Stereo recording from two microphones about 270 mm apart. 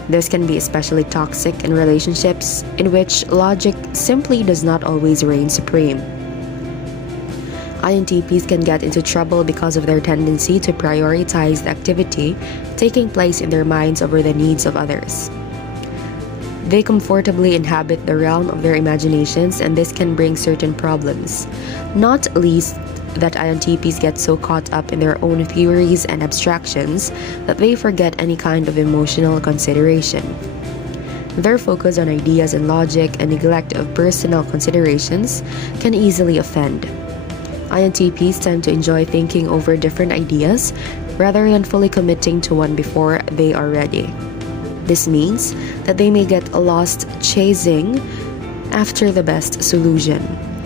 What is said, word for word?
This can be especially toxic in relationships in which logic simply does not always reign supreme. I N T Ps can get into trouble because of their tendency to prioritize the activity taking place in their minds over the needs of others. They comfortably inhabit the realm of their imaginations, and this can bring certain problems, not least that I N T Ps get so caught up in their own theories and abstractions that they forget any kind of emotional consideration. Their focus on ideas and logic and neglect of personal considerations can easily offend. I N T Ps tend to enjoy thinking over different ideas rather than fully committing to one before they are ready. This means that they may get lost chasing after the best solution,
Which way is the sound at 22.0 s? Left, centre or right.
Left.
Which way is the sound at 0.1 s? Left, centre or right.
Left.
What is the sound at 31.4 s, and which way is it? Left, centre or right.
Speech, left.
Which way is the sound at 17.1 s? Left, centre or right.
Left.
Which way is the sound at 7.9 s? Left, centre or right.
Left.